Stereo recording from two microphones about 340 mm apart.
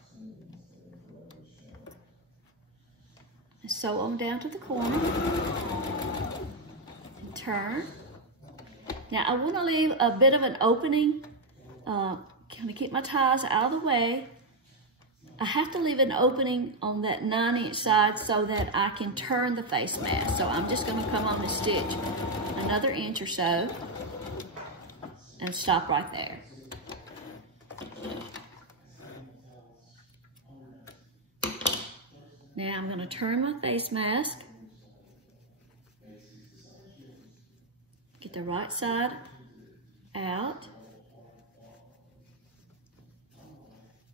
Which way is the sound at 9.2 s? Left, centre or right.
Centre.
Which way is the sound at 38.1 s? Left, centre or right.
Centre.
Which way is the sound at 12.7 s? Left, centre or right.
Centre.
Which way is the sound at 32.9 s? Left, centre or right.
Centre.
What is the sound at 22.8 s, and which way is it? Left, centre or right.
Speech, centre.